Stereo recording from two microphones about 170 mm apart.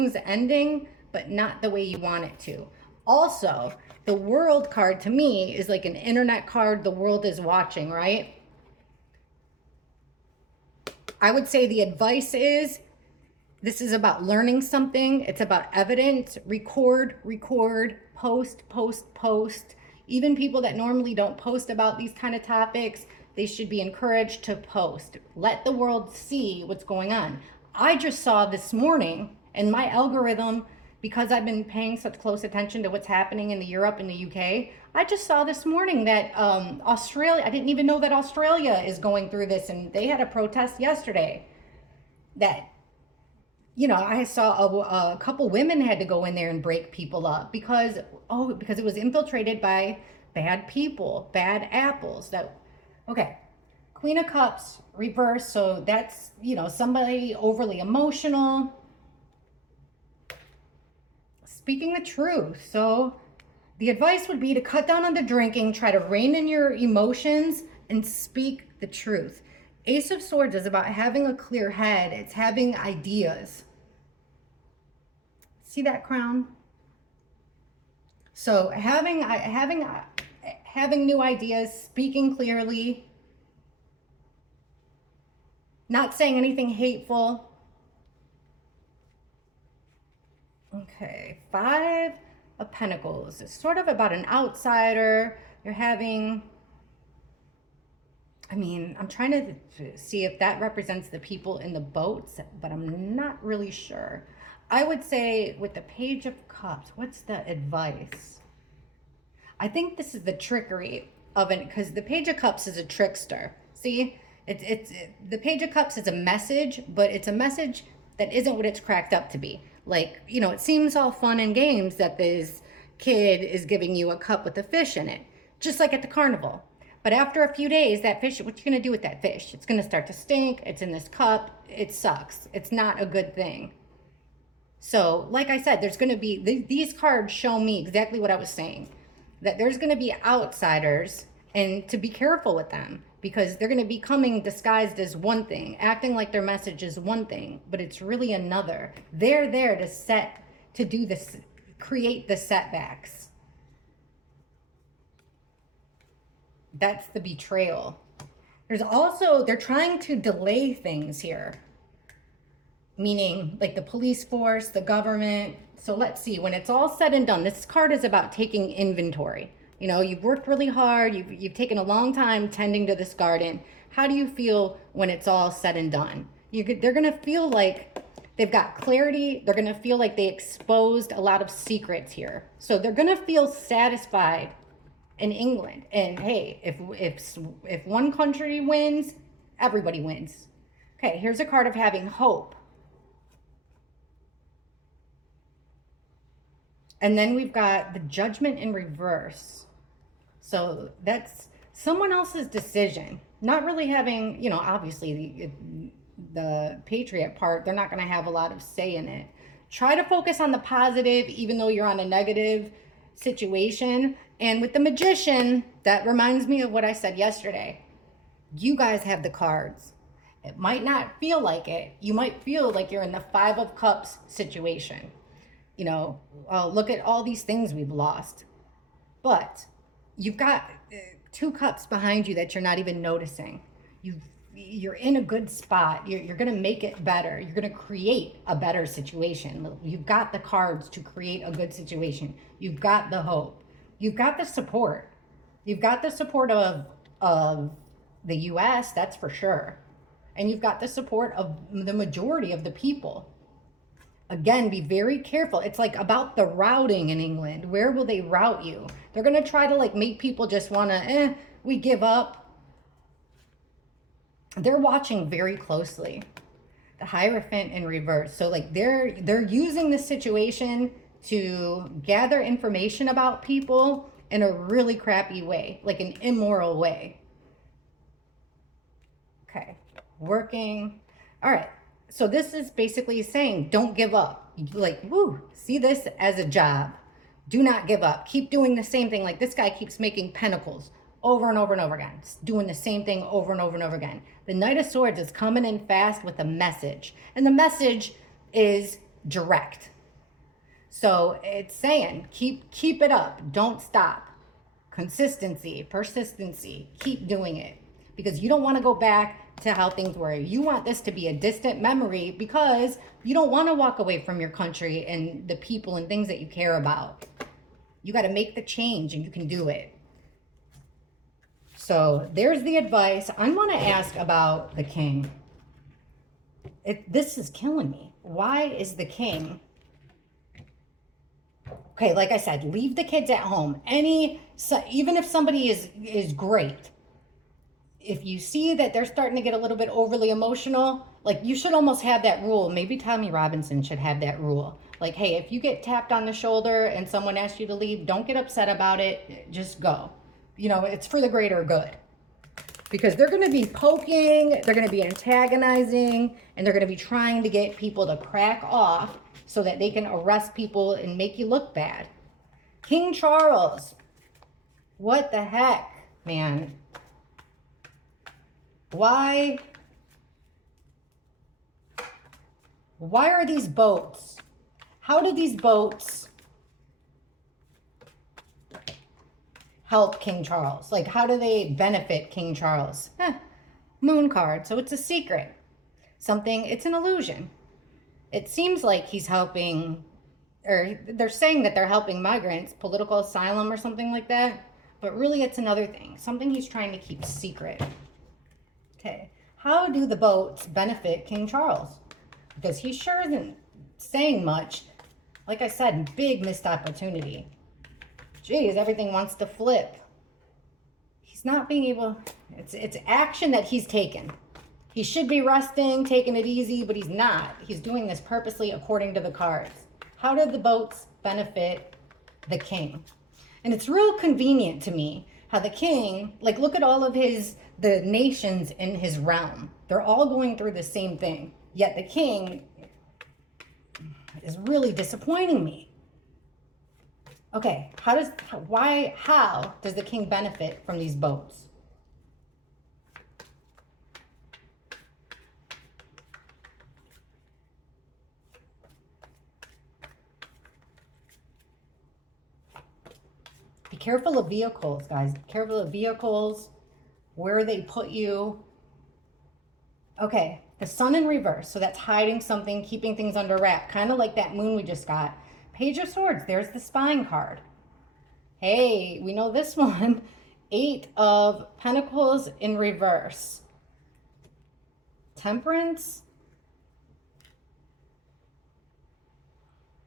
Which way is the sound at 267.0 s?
50° right (ahead or behind).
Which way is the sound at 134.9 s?
50° right (ahead or behind).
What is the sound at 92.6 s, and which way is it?
A woman's voice, 50° right (ahead or behind).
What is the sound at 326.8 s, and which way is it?
A woman's voice, 45° right (ahead or behind).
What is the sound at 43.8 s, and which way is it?
A woman's voice, 50° right (ahead or behind).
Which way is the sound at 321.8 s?
50° right (ahead or behind).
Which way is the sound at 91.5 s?
50° right (ahead or behind).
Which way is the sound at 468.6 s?
45° right (ahead or behind).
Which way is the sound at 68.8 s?
70° right (ahead or behind).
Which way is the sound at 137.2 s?
50° right (ahead or behind).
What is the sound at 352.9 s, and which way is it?
A woman's voice, 75° right (ahead or behind).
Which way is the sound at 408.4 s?
45° right (ahead or behind).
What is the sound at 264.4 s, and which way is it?
Speech, 45° right (ahead or behind).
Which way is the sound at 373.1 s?
40° right (ahead or behind).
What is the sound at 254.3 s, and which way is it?
Speech, 45° right (ahead or behind).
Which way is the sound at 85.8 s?
55° right (ahead or behind).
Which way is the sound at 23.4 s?
50° right (ahead or behind).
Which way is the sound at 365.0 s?
45° right (ahead or behind).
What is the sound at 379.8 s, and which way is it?
A woman's voice, 40° right (ahead or behind).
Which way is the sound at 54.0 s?
45° right (ahead or behind).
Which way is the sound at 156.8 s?
50° right (ahead or behind).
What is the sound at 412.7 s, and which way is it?
A woman's voice, 45° right (ahead or behind).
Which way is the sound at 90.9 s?
55° right (ahead or behind).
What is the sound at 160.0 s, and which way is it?
A woman's voice, 65° right (ahead or behind).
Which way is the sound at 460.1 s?
45° right (ahead or behind).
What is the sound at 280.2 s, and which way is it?
A woman's voice, 45° right (ahead or behind).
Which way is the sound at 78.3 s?
70° right (ahead or behind).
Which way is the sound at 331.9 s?
45° right (ahead or behind).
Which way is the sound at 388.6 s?
45° right (ahead or behind).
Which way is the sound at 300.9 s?
45° right (ahead or behind).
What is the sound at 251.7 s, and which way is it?
Speech, 40° right (ahead or behind).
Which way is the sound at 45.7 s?
50° right (ahead or behind).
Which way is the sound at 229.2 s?
45° right (ahead or behind).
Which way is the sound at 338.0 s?
40° right (ahead or behind).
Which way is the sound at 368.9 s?
40° right (ahead or behind).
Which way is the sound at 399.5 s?
45° right (ahead or behind).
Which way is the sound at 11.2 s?
60° right (ahead or behind).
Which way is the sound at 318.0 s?
50° right (ahead or behind).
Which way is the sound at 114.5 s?
50° right (ahead or behind).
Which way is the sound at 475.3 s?
40° right (ahead or behind).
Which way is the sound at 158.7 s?
55° right (ahead or behind).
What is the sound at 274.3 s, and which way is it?
A woman's voice, 45° right (ahead or behind).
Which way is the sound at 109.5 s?
50° right (ahead or behind).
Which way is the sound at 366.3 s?
45° right (ahead or behind).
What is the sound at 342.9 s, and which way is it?
A woman's voice, 40° right (ahead or behind).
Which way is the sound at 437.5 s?
40° right (ahead or behind).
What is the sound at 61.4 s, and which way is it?
A woman's voice, 50° right (ahead or behind).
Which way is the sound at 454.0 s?
40° right (ahead or behind).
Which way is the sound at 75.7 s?
70° right (ahead or behind).